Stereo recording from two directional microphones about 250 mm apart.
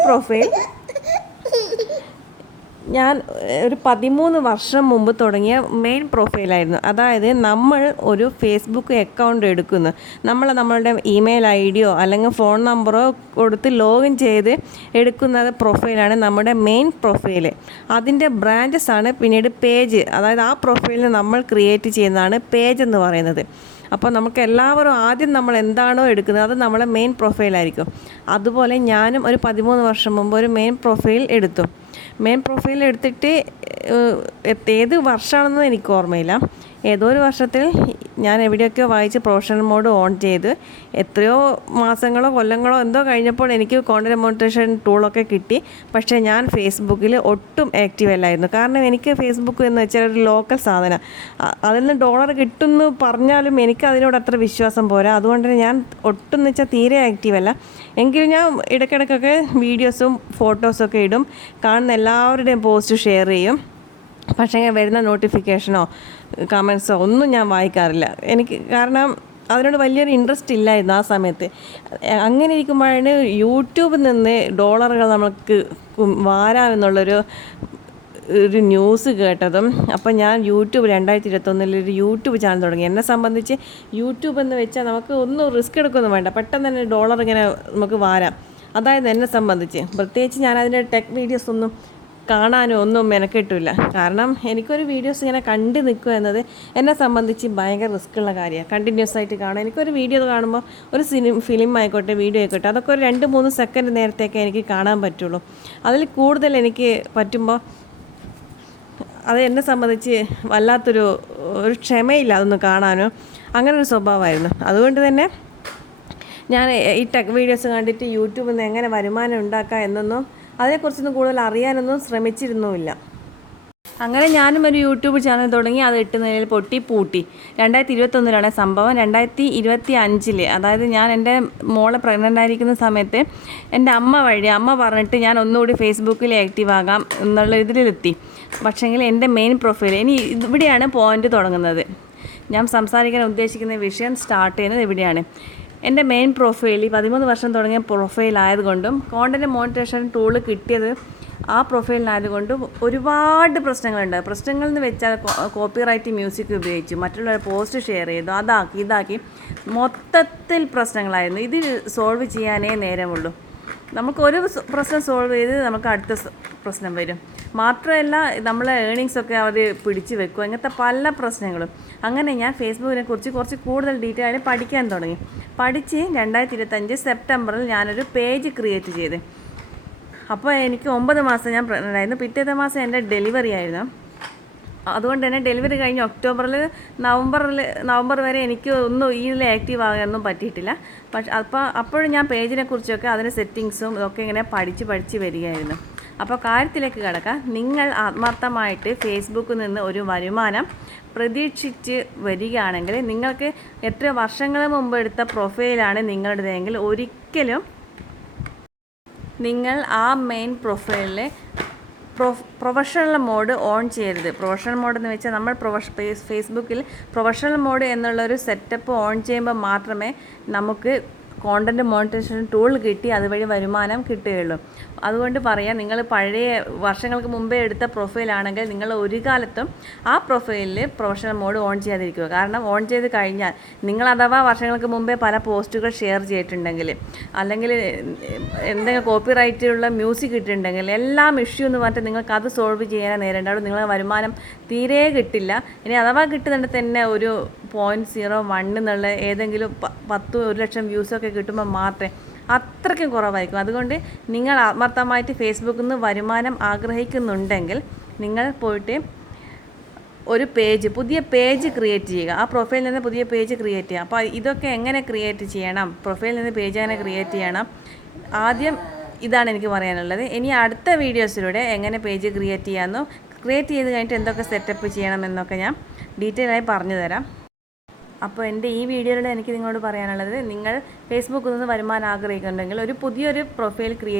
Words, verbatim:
Profile ഞാൻ ഒരു പതിമൂന്ന് വർഷം മുമ്പ് തുടങ്ങിയ മെയിൻ പ്രൊഫൈലായിരുന്നു. അതായത് നമ്മൾ ഒരു ഫേസ്ബുക്ക് അക്കൗണ്ട് എടുക്കുന്നു, നമ്മൾ നമ്മളുടെ ഇമെയിൽ ഐ ഡിയോ അല്ലെങ്കിൽ ഫോൺ നമ്പറോ കൊടുത്ത് ലോഗിൻ ചെയ്ത് എടുക്കുന്നത് പ്രൊഫൈലാണ് നമ്മുടെ മെയിൻ പ്രൊഫൈൽ. അതിൻ്റെ ബ്രാഞ്ചസ് ആണ് പിന്നീട് പേജ്. അതായത് ആ പ്രൊഫൈലിന് നമ്മൾ ക്രിയേറ്റ് ചെയ്യുന്നതാണ് പേജ് എന്ന് പറയുന്നത്. അപ്പോൾ നമുക്ക് എല്ലാവരും ആദ്യം നമ്മൾ എന്താണോ എടുക്കുന്നത് അത് നമ്മളെ മെയിൻ പ്രൊഫൈലായിരിക്കും. അതുപോലെ ഞാനും ഒരു പതിമൂന്ന് വർഷം മുമ്പ് ഒരു മെയിൻ പ്രൊഫൈൽ എടുത്തു. മെയിൻ പ്രൊഫൈൽ എടുത്തിട്ട് ഏത് വർഷമാണെന്ന് എനിക്ക് ഓർമ്മയില്ല. ഏതോ ഒരു വർഷത്തിൽ ഞാൻ എവിടെയൊക്കെയോ വായിച്ച് പ്രൊഫഷണൽ മോഡ് ഓൺ ചെയ്ത് എത്രയോ മാസങ്ങളോ കൊല്ലങ്ങളോ എന്തോ കഴിഞ്ഞപ്പോൾ എനിക്ക് കോണ്ടന്റ് മോണിറ്റൈസേഷൻ ടൂളൊക്കെ കിട്ടി. പക്ഷേ ഞാൻ ഫേസ്ബുക്കിൽ ഒട്ടും ആക്റ്റീവ് അല്ലായിരുന്നു. കാരണം എനിക്ക് ഫേസ്ബുക്ക് എന്ന് വെച്ചാൽ ഒരു ലോക്കൽ സാധനം, അതിൽ നിന്ന് ഡോളർ കിട്ടുമെന്ന് പറഞ്ഞാലും എനിക്ക് അതിനോട് അത്ര വിശ്വാസം പോരാ. അതുകൊണ്ട് തന്നെ ഞാൻ ഒട്ടും എന്ന് വെച്ചാൽ തീരെ ആക്റ്റീവ് അല്ല. എങ്കിലും ഞാൻ ഇടയ്ക്കിടയ്ക്കൊക്കെ വീഡിയോസും ഫോട്ടോസൊക്കെ ഇടും, കാണുന്ന എല്ലാവരുടെയും പോസ്റ്റ് ഷെയർ ചെയ്യും. പക്ഷേ വരുന്ന നോട്ടിഫിക്കേഷനോ കമൻസോ ഒന്നും ഞാൻ വായിക്കാറില്ല. എനിക്ക് കാരണം അതിനോട് വലിയൊരു ഇൻട്രസ്റ്റ് ഇല്ലായിരുന്നു ആ സമയത്ത്. അങ്ങനെ ഇരിക്കുമ്പോഴാണ് യൂട്യൂബിൽ നിന്ന് ഡോളറുകൾ നമുക്ക് വാരാമെന്നുള്ളൊരു ഒരു ന്യൂസ് കേട്ടതും. അപ്പോൾ ഞാൻ യൂട്യൂബ് രണ്ടായിരത്തി ഇരുപത്തൊന്നിലൊരു യൂട്യൂബ് ചാനൽ തുടങ്ങി. എന്നെ സംബന്ധിച്ച് യൂട്യൂബ് എന്ന് വെച്ചാൽ നമുക്ക് ഒന്നും റിസ്ക് എടുക്കൊന്നും വേണ്ട, പെട്ടെന്ന് തന്നെ ഡോളർ ഇങ്ങനെ നമുക്ക് വാരാം. അതായത് എന്നെ സംബന്ധിച്ച് പ്രത്യേകിച്ച് ഞാൻ അതിൻ്റെ ടെക് വീഡിയോസ് ഒന്നും കാണാനും ഒന്നും മെനക്കെട്ടില്ല. കാരണം എനിക്കൊരു വീഡിയോസ് ഇങ്ങനെ കണ്ടു നിൽക്കുക എന്നത് എന്നെ സംബന്ധിച്ച് ഭയങ്കര റിസ്ക്കുള്ള കാര്യമാണ്. കണ്ടിന്യൂസ് ആയിട്ട് കാണാം. എനിക്കൊരു വീഡിയോ കാണുമ്പോൾ ഒരു സിനിമ ഫിലിം ആയിക്കോട്ടെ വീഡിയോ ആയിക്കോട്ടെ അതൊക്കെ ഒരു രണ്ട് മൂന്ന് സെക്കൻഡ് നേരത്തേക്ക് എനിക്ക് കാണാൻ പറ്റുള്ളൂ. അതിൽ കൂടുതൽ എനിക്ക് പറ്റുമ്പോൾ അത് എന്നെ സംബന്ധിച്ച് വല്ലാത്തൊരു ഒരു ക്ഷമയില്ല അതൊന്ന് കാണാനോ. അങ്ങനെ ഒരു സ്വഭാവമായിരുന്നു. അതുകൊണ്ട് തന്നെ ഞാൻ ഈ ടെക് വീഡിയോസ് കണ്ടിട്ട് യൂട്യൂബിൽ നിന്ന് എങ്ങനെ വരുമാനം ഉണ്ടാക്കാം എന്നൊന്നും അതിനെക്കുറിച്ചൊന്നും കൂടുതൽ അറിയാനൊന്നും ശ്രമിച്ചിരുന്നുമില്ല. അങ്ങനെ ഞാനും ഒരു യൂട്യൂബ് ചാനൽ തുടങ്ങി. അത് എട്ട് നിലയിൽ പൊട്ടി പൂട്ടി. രണ്ടായിരത്തി ഇരുപത്തൊന്നിലാണ് സംഭവം. രണ്ടായിരത്തി ഇരുപത്തി അഞ്ചിൽ അതായത് ഞാൻ എൻ്റെ മോളെ പ്രഗ്നൻ്റ് ആയിരിക്കുന്ന സമയത്ത് എൻ്റെ അമ്മ വഴി അമ്മ പറഞ്ഞിട്ട് ഞാൻ ഒന്നുകൂടി ഫേസ്ബുക്കിൽ ആക്റ്റീവ് ആകാം എന്നുള്ള ഇതിലെത്തി. പക്ഷേങ്കിൽ എൻ്റെ മെയിൻ പ്രൊഫൈൽ ഇനി ഇവിടെയാണ് പോയിൻ്റ് തുടങ്ങുന്നത്. ഞാൻ സംസാരിക്കാൻ ഉദ്ദേശിക്കുന്ന വിഷയം സ്റ്റാർട്ട് ചെയ്യുന്നത് ഇവിടെയാണ്. എൻ്റെ മെയിൻ പ്രൊഫൈൽ പതിമൂന്ന് വർഷം തുടങ്ങിയ പ്രൊഫൈലായതുകൊണ്ടും കോണ്ടന്റ് മോണിറ്റൈസേഷൻ ടൂള് കിട്ടിയത് ആ പ്രൊഫൈലിനായതുകൊണ്ടും ഒരുപാട് പ്രശ്നങ്ങളുണ്ട്. പ്രശ്നങ്ങൾ എന്ന് വെച്ചാൽ കോപ്പിറൈറ്റ് മ്യൂസിക് ഉപയോഗിച്ചു, മറ്റുള്ളവർ പോസ്റ്റ് ഷെയർ ചെയ്തു, അതാക്കി ഇതാക്കി മൊത്തത്തിൽ പ്രശ്നങ്ങളായിരുന്നു. ഇത് സോൾവ് ചെയ്യാനേ നേരമുള്ളൂ. നമുക്കൊരു പ്രശ്നം സോൾവ് ചെയ്ത് നമുക്ക് അടുത്ത പ്രശ്നം വരും. മാത്രമല്ല നമ്മളെ ഏണിങ്സൊക്കെ അവർ പിടിച്ച് വെക്കും. അങ്ങനത്തെ പല പ്രശ്നങ്ങളും. അങ്ങനെ ഞാൻ ഫേസ്ബുക്കിനെ കുറിച്ച് കുറച്ച് കൂടുതൽ ഡീറ്റെയിൽ ആയിട്ട് പഠിക്കാൻ തുടങ്ങി. പഠിച്ച് രണ്ടായിരത്തി ഇരുപത്തഞ്ച് സെപ്റ്റംബറിൽ ഞാനൊരു പേജ് ക്രിയേറ്റ് ചെയ്ത്. അപ്പോൾ എനിക്ക് ഒമ്പത് മാസം ഞാൻ പ്രഗ്നൻ്റ് ആയിരുന്നു. പിറ്റേത്തെ മാസം എൻ്റെ ഡെലിവറി ആയിരുന്നു. അതുകൊണ്ട് തന്നെ ഡെലിവറി കഴിഞ്ഞ് ഒക്ടോബറിൽ നവംബറിൽ നവംബർ വരെ എനിക്ക് ഒന്നും ഇതിൽ ആക്റ്റീവ് ആകാനൊന്നും പറ്റിയിട്ടില്ല. പക്ഷെ അപ്പോൾ അപ്പോഴും ഞാൻ പേജിനെ കുറിച്ചൊക്കെ അതിൻ്റെ സെറ്റിങ്സും ഇതൊക്കെ ഇങ്ങനെ പഠിച്ച് പഠിച്ച് വരികയായിരുന്നു. അപ്പോൾ കാര്യത്തിലേക്ക് കിടക്കാം. നിങ്ങൾ ആത്മാർത്ഥമായിട്ട് ഫേസ്ബുക്കിൽ നിന്ന് ഒരു വരുമാനം പ്രതീക്ഷിച്ച് വരികയാണെങ്കിൽ നിങ്ങൾക്ക് എത്ര വർഷങ്ങൾ മുമ്പ് എടുത്ത പ്രൊഫൈലാണ് നിങ്ങളുടേതെങ്കിൽ ഒരിക്കലും നിങ്ങൾ ആ മെയിൻ പ്രൊഫൈലിൽ പ്രൊ പ്രൊഫഷണൽ മോഡ് ഓൺ ചെയ്യരുത്. പ്രൊഫഷണൽ മോഡ് എന്ന് വെച്ചാൽ നമ്മൾ പ്രൊഫഷ ഫേസ്ബുക്കിൽ പ്രൊഫഷണൽ മോഡ് എന്നുള്ളൊരു സെറ്റപ്പ് ഓൺ ചെയ്യുമ്പോൾ മാത്രമേ നമുക്ക് കോണ്ടന്റ് മോണിറ്റൈസേഷൻ ടൂൾ കിട്ടി അതുവഴി വരുമാനം കിട്ടുകയുള്ളൂ. അതുകൊണ്ട് പറയാം, നിങ്ങൾ പഴയ വർഷങ്ങൾക്ക് മുമ്പേ എടുത്ത പ്രൊഫൈലാണെങ്കിൽ നിങ്ങൾ ഒരു കാലത്തും ആ പ്രൊഫൈലിൽ പ്രൊഫഷണൽ മോഡ് ഓൺ ചെയ്യാതിരിക്കുക. കാരണം ഓൺ ചെയ്ത് കഴിഞ്ഞാൽ നിങ്ങൾ അഥവാ വർഷങ്ങൾക്ക് മുമ്പേ പല പോസ്റ്റുകൾ ഷെയർ ചെയ്തിട്ടുണ്ടെങ്കിൽ അല്ലെങ്കിൽ എന്തെങ്കിലും കോപ്പിറൈറ്റുള്ള മ്യൂസിക് ഇട്ടിട്ടുണ്ടെങ്കിൽ എല്ലാം ഇഷ്യൂ എന്ന് പറഞ്ഞിട്ട് നിങ്ങൾക്ക് അത് സോൾവ് ചെയ്യാൻ നേരിടുണ്ടാവും. നിങ്ങളെ വരുമാനം തീരെ കിട്ടില്ല. ഇനി അഥവാ കിട്ടുന്നുണ്ട് തന്നെ ഒരു പോയിൻറ്റ് സീറോ വൺ എന്നുള്ള ഏതെങ്കിലും പത്ത് ഒരു ലക്ഷം വ്യൂസൊക്കെ കിട്ടുമ്പോൾ മാത്രമേ അത്രയ്ക്കും കുറവായിരിക്കും. അതുകൊണ്ട് നിങ്ങൾ ആത്മാർത്ഥമായിട്ട് ഫേസ്ബുക്കിൽ നിന്ന് വരുമാനം ആഗ്രഹിക്കുന്നുണ്ടെങ്കിൽ നിങ്ങൾ പോയിട്ട് ഒരു പേജ് പുതിയ പേജ് ക്രിയേറ്റ് ചെയ്യുക. ആ പ്രൊഫൈലിൽ നിന്ന് പുതിയ പേജ് ക്രിയേറ്റ് ചെയ്യുക. അപ്പോൾ ഇതൊക്കെ എങ്ങനെ ക്രിയേറ്റ് ചെയ്യണം, പ്രൊഫൈലിൽ നിന്ന് പേജ് എങ്ങനെ ക്രിയേറ്റ് ചെയ്യണം, ആദ്യം ഇതാണ് എനിക്ക് പറയാനുള്ളത്. ഇനി അടുത്ത വീഡിയോസിലൂടെ എങ്ങനെ പേജ് ക്രിയേറ്റ് ചെയ്യാമെന്നോ ക്രിയേറ്റ് ചെയ്ത് കഴിഞ്ഞിട്ട് എന്തൊക്കെ സെറ്റപ്പ് ചെയ്യണമെന്നൊക്കെ ഞാൻ ഡീറ്റെയിൽ ആയി പറഞ്ഞു തരാം. അപ്പോൾ എൻ്റെ ഈ വീഡിയോയിൽ എനിക്ക് നിങ്ങളോട് പറയാനുള്ളത്, നിങ്ങൾ ഫേസ്ബുക്കിൽ നിന്ന് വരുമാനം ആഗ്രഹിക്കുന്നുണ്ടെങ്കിൽ ഒരു പുതിയൊരു പ്രൊഫൈൽ ക്രിയേറ്റ്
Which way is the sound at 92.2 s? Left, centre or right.
Left.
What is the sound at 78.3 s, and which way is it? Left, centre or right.
Speech, left.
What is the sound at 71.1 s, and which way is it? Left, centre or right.
Speech, left.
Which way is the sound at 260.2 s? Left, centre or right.
Centre.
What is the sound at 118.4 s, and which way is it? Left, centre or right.
A woman's voice, centre.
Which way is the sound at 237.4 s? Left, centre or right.
Centre.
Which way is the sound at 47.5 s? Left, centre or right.
Left.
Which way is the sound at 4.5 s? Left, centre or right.
Centre.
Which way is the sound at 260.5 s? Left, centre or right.
Centre.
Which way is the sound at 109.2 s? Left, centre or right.
Left.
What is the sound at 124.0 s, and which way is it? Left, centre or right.
A woman's voice, centre.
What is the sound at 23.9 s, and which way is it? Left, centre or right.
Speech, left.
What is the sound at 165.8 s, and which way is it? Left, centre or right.
A woman's voice, centre.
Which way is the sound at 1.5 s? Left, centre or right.
Right.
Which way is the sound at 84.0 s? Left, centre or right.
Centre.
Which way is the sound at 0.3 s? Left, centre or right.
Right.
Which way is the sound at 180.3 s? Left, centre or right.
Centre.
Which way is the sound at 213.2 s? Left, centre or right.
Centre.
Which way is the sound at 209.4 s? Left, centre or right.
Centre.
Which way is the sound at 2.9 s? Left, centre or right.
Centre.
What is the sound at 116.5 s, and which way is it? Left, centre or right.
A woman's voice, left.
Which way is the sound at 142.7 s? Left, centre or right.
Left.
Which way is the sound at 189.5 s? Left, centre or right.
Centre.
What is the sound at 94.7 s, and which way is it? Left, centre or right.
A woman's voice, centre.